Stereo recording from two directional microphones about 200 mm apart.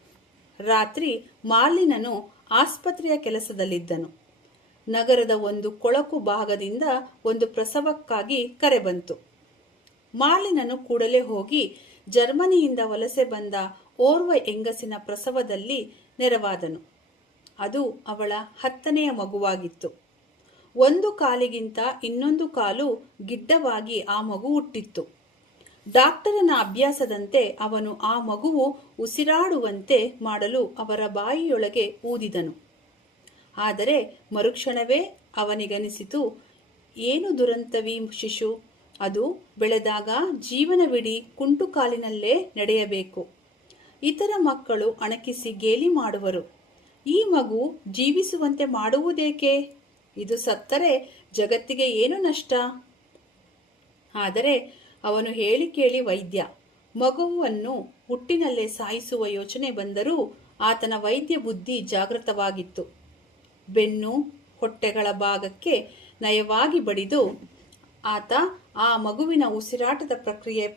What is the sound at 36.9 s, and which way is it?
Speech, 25° left (ahead or behind).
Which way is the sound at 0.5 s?
30° left (ahead or behind).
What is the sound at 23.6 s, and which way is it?
Speech, 30° left (ahead or behind).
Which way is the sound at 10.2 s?
30° left (ahead or behind).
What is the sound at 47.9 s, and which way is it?
A woman's voice, 25° left (ahead or behind).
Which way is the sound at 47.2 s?
30° left (ahead or behind).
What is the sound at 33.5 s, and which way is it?
Speech, 30° left (ahead or behind).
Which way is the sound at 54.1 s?
30° left (ahead or behind).